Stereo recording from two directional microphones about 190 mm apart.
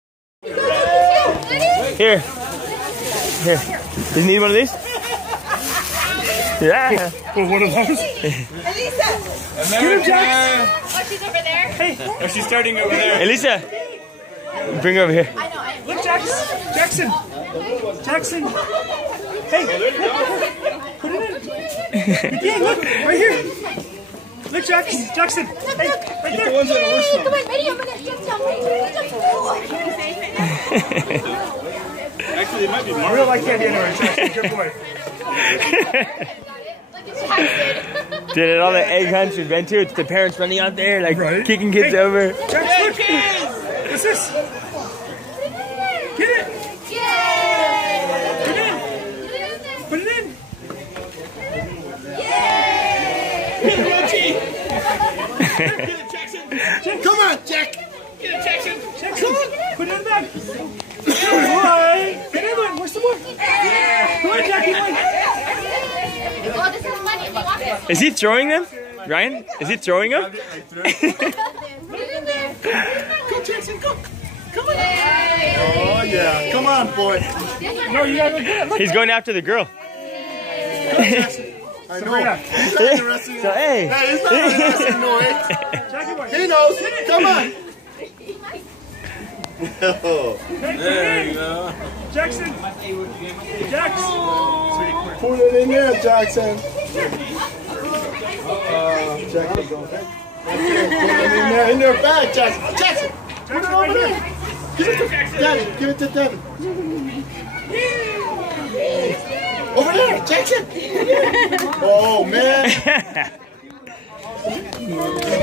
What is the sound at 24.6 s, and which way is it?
A woman's voice, 50° right (ahead or behind).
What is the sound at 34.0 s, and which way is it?
A man's voice, centre (ahead or behind).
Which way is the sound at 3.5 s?
15° right (ahead or behind).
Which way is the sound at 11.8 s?
25° right (ahead or behind).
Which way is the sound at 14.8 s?
Centre (ahead or behind).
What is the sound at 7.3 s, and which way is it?
Speech, 60° right (ahead or behind).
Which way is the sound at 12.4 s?
40° right (ahead or behind).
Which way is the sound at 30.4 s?
5° right (ahead or behind).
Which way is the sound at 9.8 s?
65° right (ahead or behind).